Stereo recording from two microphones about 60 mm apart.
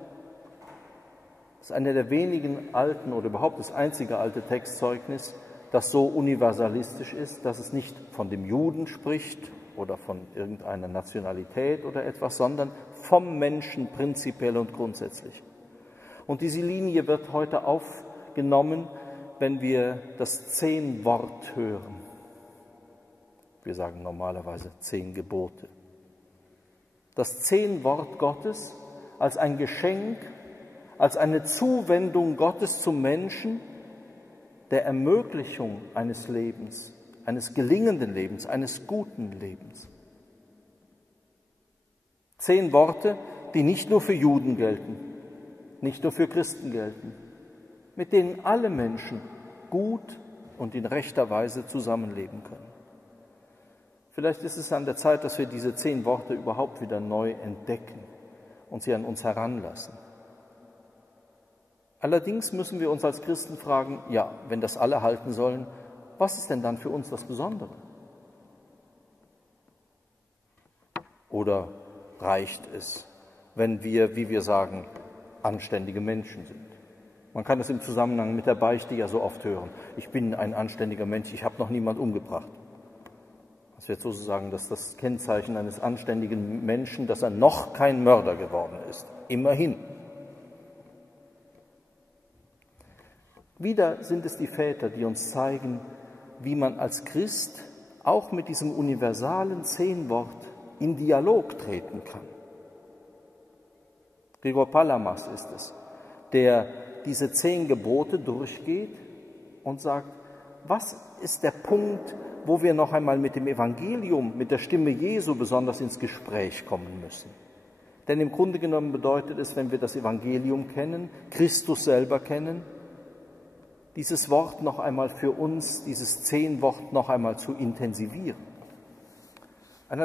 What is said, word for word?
Das ist einer der wenigen alten oder überhaupt das einzige alte Textzeugnis, das so universalistisch ist, dass es nicht von dem Juden spricht oder von irgendeiner Nationalität oder etwas, sondern vom Menschen prinzipiell und grundsätzlich. Und diese Linie wird heute aufgenommen, wenn wir das Zehn-Wort hören. Wir sagen normalerweise zehn Gebote. Das Zehn-Wort Gottes als ein Geschenk, als eine Zuwendung Gottes zum Menschen, der Ermöglichung eines Lebens, eines gelingenden Lebens, eines guten Lebens. Zehn Worte, die nicht nur für Juden gelten, nicht nur für Christen gelten, mit denen alle Menschen gut und in rechter Weise zusammenleben können. Vielleicht ist es an der Zeit, dass wir diese zehn Worte überhaupt wieder neu entdecken und sie an uns heranlassen. Allerdings müssen wir uns als Christen fragen, ja, wenn das alle halten sollen, was ist denn dann für uns das Besondere? Oder reicht es, wenn wir, wie wir sagen, anständige Menschen sind? Man kann es im Zusammenhang mit der Beichte ja so oft hören. Ich bin ein anständiger Mensch, ich habe noch niemand umgebracht. Das wird sozusagen das, das Kennzeichen eines anständigen Menschen, dass er noch kein Mörder geworden ist. Immerhin. Wieder sind es die Väter, die uns zeigen, wie man als Christ auch mit diesem universalen Zehnwort in Dialog treten kann. Gregor Palamas ist es, der diese zehn Gebote durchgeht und sagt, was ist der Punkt, wo wir noch einmal mit dem Evangelium, mit der Stimme Jesu besonders ins Gespräch kommen müssen? Denn im Grunde genommen bedeutet es, wenn wir das Evangelium kennen, Christus selber kennen, dieses Wort noch einmal für uns, dieses Zehnwort noch einmal zu intensivieren.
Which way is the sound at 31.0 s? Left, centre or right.
Left.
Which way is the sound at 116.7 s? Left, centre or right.
Left.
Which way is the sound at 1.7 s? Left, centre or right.
Left.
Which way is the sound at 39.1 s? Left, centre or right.
Left.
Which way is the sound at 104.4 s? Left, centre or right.
Left.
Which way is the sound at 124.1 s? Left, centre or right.
Left.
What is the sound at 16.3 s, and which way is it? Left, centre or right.
A man's voice, left.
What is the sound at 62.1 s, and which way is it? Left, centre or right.
A man's voice, left.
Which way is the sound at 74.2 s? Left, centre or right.
Left.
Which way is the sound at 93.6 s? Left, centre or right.
Left.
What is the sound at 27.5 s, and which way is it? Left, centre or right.
A man's voice, left.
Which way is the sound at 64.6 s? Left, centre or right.
Left.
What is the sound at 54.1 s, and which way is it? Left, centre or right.
A man's voice, left.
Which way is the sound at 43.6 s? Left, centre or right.
Left.